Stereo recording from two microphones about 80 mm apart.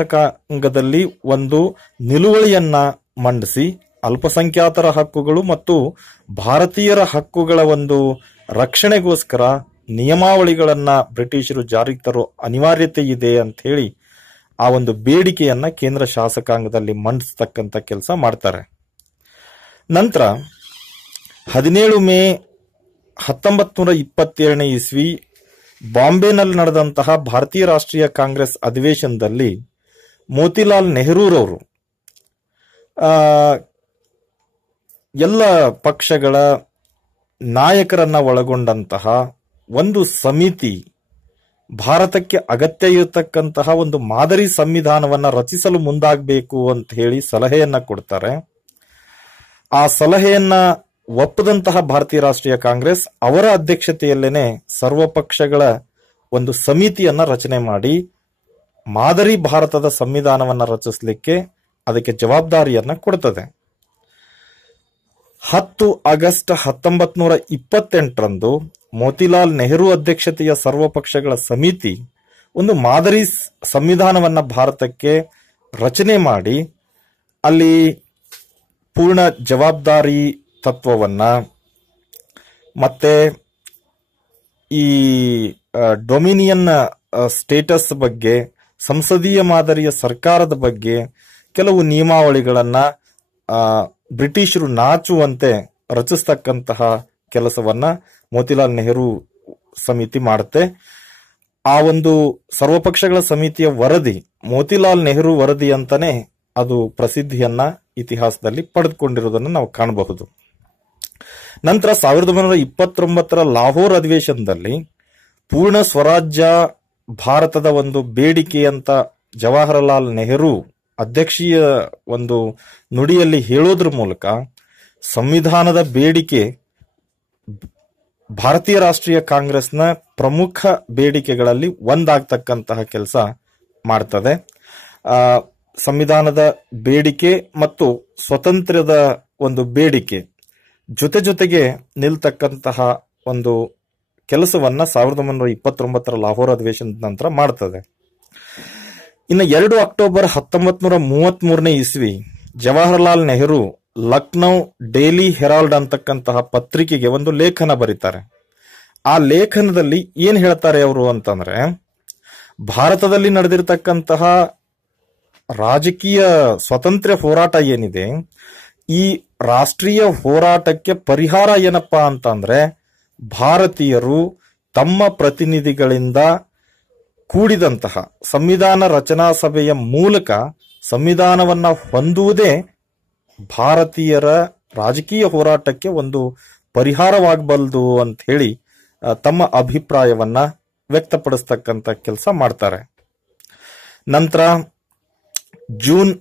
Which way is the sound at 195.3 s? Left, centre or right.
Left.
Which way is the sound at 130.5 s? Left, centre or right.
Left.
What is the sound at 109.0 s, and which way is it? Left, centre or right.
A man's voice, left.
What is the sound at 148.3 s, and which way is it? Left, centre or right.
Gasp, left.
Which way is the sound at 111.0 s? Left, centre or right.
Left.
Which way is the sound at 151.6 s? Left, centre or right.
Left.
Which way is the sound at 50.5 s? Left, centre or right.
Left.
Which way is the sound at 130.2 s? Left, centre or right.
Left.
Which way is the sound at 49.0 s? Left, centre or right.
Left.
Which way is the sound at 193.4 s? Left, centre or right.
Left.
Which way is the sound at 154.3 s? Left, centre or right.
Left.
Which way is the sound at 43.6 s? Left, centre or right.
Left.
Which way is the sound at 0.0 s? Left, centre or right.
Left.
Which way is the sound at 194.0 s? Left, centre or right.
Left.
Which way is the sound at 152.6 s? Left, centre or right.
Left.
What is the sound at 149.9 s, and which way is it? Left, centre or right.
Speech, left.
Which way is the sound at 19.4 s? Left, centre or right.
Left.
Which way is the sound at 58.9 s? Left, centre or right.
Left.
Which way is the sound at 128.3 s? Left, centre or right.
Left.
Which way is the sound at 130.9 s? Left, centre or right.
Left.